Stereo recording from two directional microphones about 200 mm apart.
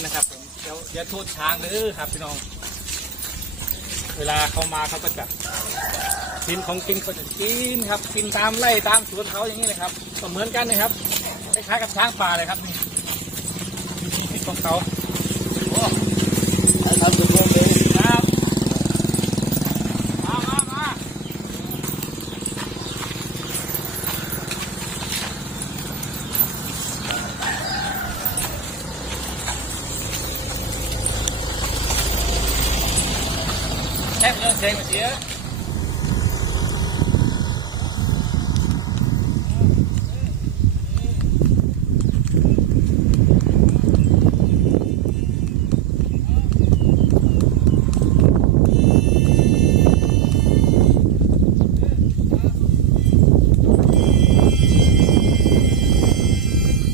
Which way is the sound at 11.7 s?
15° left (ahead or behind).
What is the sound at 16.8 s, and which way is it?
Vehicle, 25° left (ahead or behind).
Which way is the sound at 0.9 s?
Centre (ahead or behind).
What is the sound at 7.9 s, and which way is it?
Speech, 15° left (ahead or behind).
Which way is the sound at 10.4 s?
5° left (ahead or behind).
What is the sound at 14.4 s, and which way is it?
Speech, 5° left (ahead or behind).